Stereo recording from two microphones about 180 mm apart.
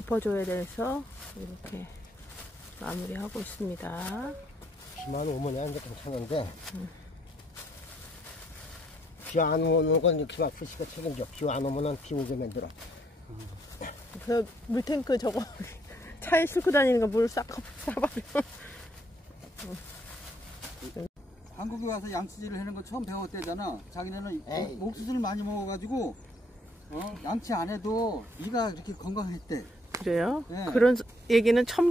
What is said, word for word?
덮어줘야 돼서 이렇게 마무리하고 있습니다. 비만 오면 이제 괜찮은데 음. 비 안 오는 건 이렇게 씨가 책임져. 비 안 오면 비 오게 만들어. 음. 그 물탱크 저거 차에 싣고 다니는 거 물 싹 싸버려. 한국에 와서 양치질을 하는 거 처음 배웠대잖아. 자기네는 에이. 옥수수를 많이 먹어가지고 어? 양치 안 해도 이가 이렇게 건강했대. 그래요? 네. 그런 얘기는 처음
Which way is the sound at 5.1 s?
40° left (ahead or behind).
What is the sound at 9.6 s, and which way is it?
Speech, 80° left.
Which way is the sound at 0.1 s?
10° left (ahead or behind).